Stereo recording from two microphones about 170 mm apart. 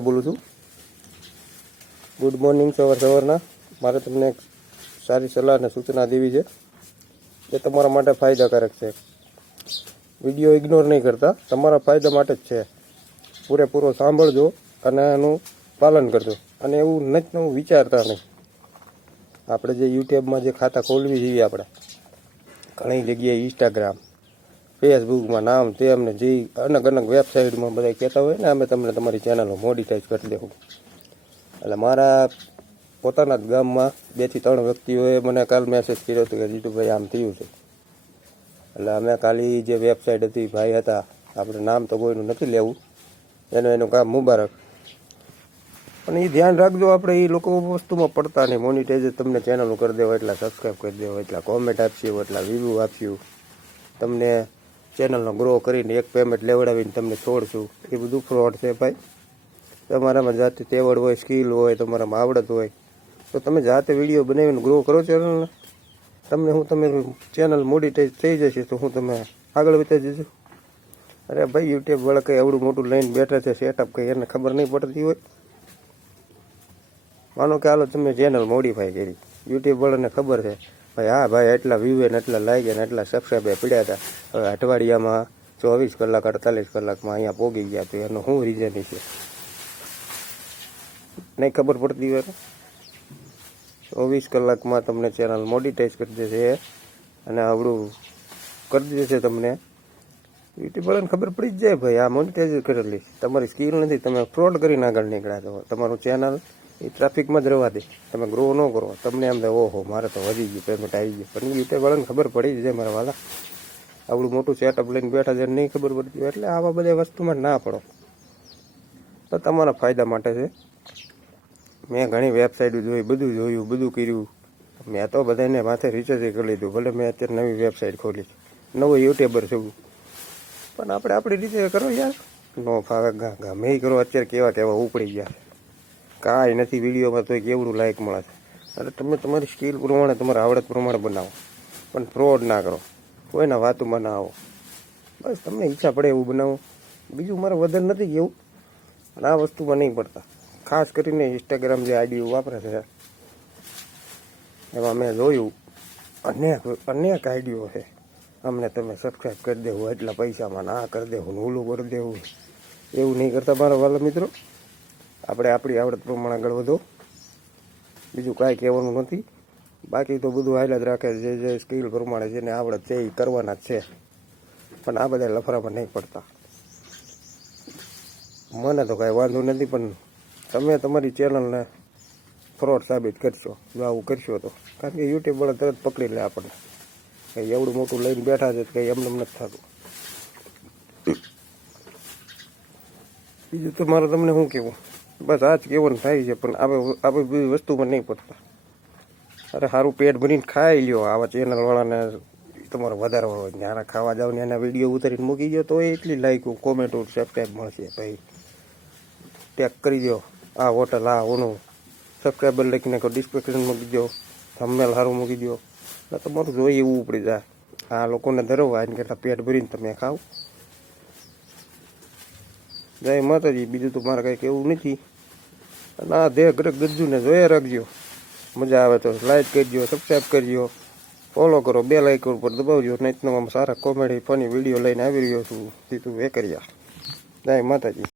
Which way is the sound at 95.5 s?
15° left (ahead or behind).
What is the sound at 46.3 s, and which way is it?
Speech, 20° left (ahead or behind).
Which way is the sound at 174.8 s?
15° left (ahead or behind).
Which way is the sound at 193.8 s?
10° left (ahead or behind).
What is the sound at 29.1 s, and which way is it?
Speech, 40° right (ahead or behind).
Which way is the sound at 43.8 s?
15° left (ahead or behind).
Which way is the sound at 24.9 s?
10° left (ahead or behind).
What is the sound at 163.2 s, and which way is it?
Speech, 10° left (ahead or behind).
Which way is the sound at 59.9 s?
20° left (ahead or behind).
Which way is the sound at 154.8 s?
20° left (ahead or behind).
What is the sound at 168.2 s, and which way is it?
Speech, 15° left (ahead or behind).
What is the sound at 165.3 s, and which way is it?
Speech, 15° left (ahead or behind).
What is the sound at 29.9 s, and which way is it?
Speech, 15° left (ahead or behind).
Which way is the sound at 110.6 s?
50° right (ahead or behind).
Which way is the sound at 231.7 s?
10° left (ahead or behind).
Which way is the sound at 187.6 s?
25° right (ahead or behind).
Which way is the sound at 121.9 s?
15° left (ahead or behind).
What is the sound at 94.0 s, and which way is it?
Speech, 20° left (ahead or behind).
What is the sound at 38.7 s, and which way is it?
Speech, 15° left (ahead or behind).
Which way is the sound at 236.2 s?
10° left (ahead or behind).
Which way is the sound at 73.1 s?
15° left (ahead or behind).